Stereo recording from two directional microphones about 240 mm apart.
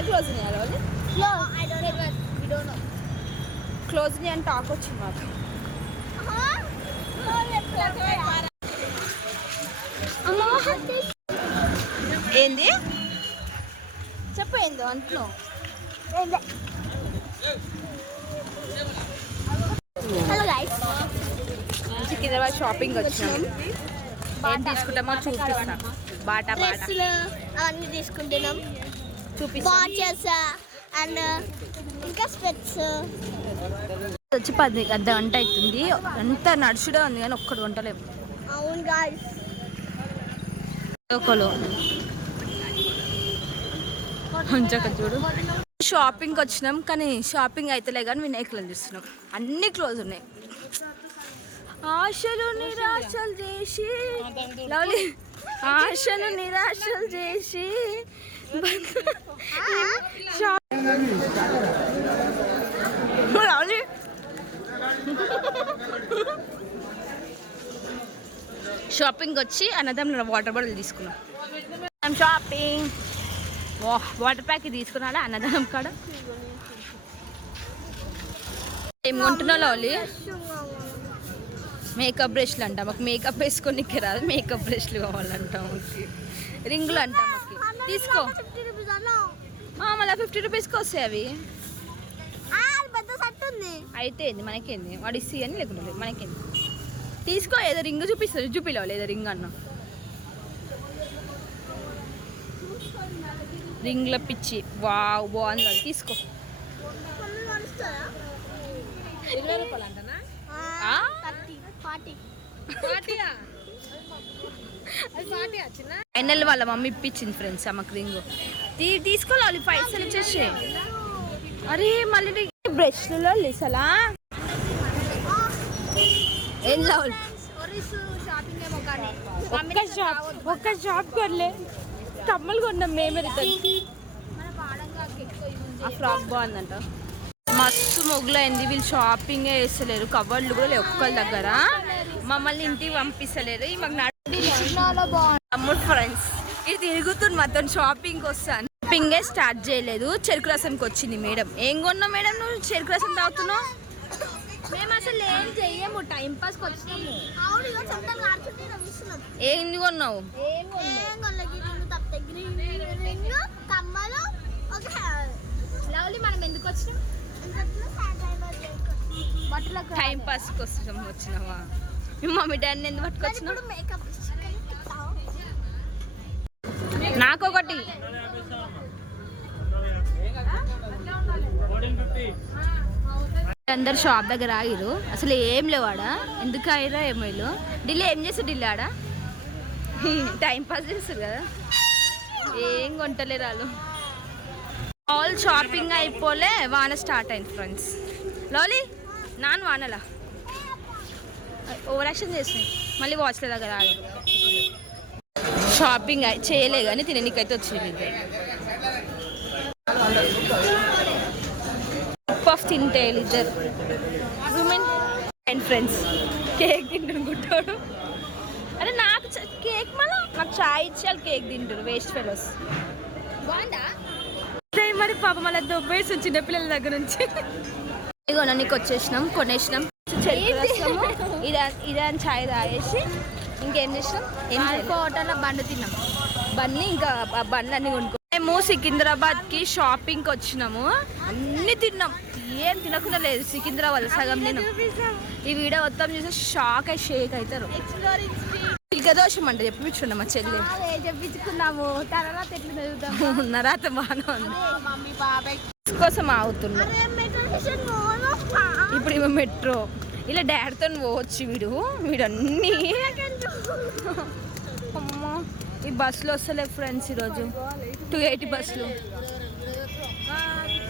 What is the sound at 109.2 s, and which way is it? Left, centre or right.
Speech, centre.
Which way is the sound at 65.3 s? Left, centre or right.
Centre.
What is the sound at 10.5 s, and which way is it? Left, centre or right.
Speech, centre.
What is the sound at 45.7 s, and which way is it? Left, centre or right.
Speech, centre.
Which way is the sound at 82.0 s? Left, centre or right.
Centre.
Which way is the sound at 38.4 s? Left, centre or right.
Left.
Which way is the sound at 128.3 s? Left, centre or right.
Centre.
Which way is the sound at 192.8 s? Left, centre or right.
Centre.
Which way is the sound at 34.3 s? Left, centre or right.
Centre.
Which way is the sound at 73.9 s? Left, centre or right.
Centre.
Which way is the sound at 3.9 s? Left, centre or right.
Centre.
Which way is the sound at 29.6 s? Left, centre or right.
Left.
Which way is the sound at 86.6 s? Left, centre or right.
Centre.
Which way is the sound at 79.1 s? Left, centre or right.
Centre.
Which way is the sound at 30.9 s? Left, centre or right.
Centre.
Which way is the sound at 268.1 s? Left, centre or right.
Centre.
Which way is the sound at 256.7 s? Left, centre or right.
Right.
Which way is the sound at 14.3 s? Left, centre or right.
Centre.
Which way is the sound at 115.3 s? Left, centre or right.
Left.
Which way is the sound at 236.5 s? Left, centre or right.
Centre.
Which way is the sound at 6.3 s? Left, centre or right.
Centre.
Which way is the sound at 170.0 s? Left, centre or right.
Centre.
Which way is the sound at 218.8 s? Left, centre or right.
Centre.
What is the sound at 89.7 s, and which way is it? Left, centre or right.
Speech, centre.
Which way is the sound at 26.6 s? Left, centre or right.
Left.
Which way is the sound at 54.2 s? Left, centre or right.
Left.